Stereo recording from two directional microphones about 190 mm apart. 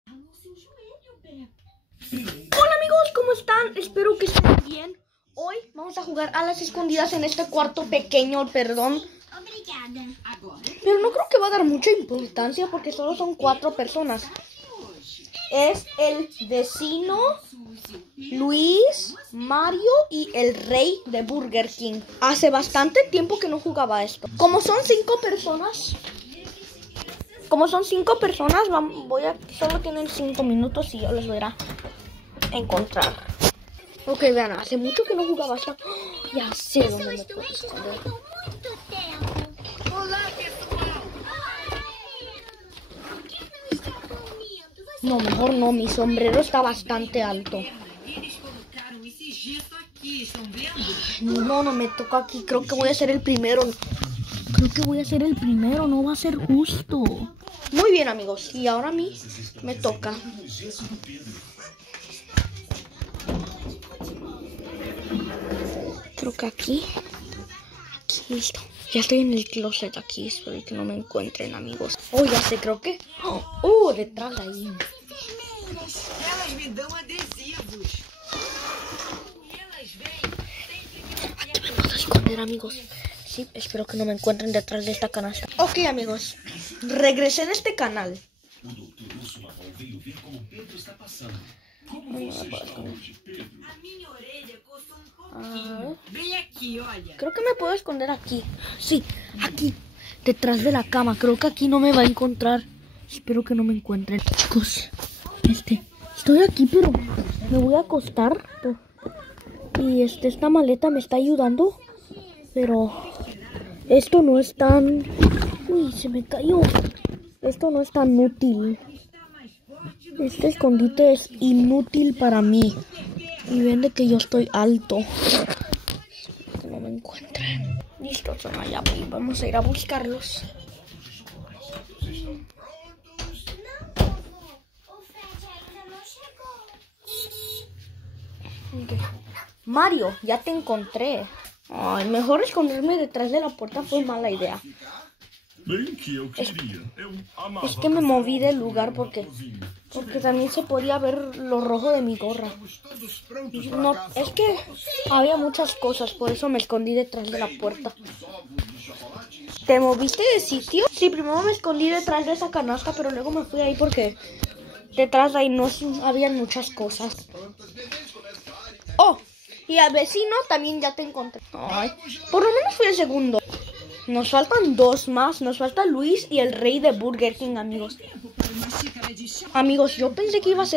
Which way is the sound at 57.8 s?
Centre (ahead or behind).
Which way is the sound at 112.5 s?
5° right (ahead or behind).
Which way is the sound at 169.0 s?
35° left (ahead or behind).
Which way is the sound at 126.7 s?
Centre (ahead or behind).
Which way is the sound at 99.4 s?
10° right (ahead or behind).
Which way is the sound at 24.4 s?
20° left (ahead or behind).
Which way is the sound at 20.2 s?
20° left (ahead or behind).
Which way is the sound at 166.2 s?
15° left (ahead or behind).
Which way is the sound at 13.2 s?
15° left (ahead or behind).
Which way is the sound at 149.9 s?
35° left (ahead or behind).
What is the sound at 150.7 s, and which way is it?
Speech, 5° left (ahead or behind).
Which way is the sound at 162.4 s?
Centre (ahead or behind).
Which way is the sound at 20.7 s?
50° left (ahead or behind).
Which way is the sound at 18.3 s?
20° left (ahead or behind).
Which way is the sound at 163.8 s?
55° left (ahead or behind).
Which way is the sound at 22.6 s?
5° left (ahead or behind).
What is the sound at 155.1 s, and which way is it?
Speech, 25° left (ahead or behind).